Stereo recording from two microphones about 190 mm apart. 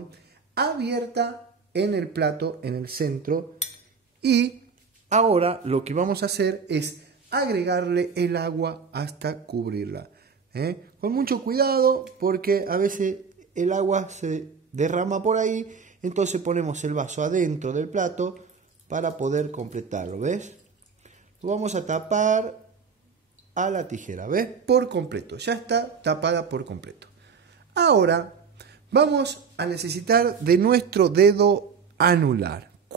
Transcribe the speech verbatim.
abierta en el plato, en el centro. Y ahora lo que vamos a hacer es agregarle el agua hasta cubrirla. ¿eh? Con mucho cuidado, porque a veces el agua se derrama por ahí. Entonces ponemos el vaso adentro del plato para poder completarlo, ¿ves? Lo vamos a tapar a la tijera, ¿ves? Por completo, ya está tapada por completo. Ahora vamos a necesitar de nuestro dedo anular.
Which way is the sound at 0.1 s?
60° right (ahead or behind).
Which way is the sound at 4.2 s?
60° right (ahead or behind).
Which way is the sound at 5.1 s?
35° right (ahead or behind).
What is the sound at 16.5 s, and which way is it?
Speech, 40° right (ahead or behind).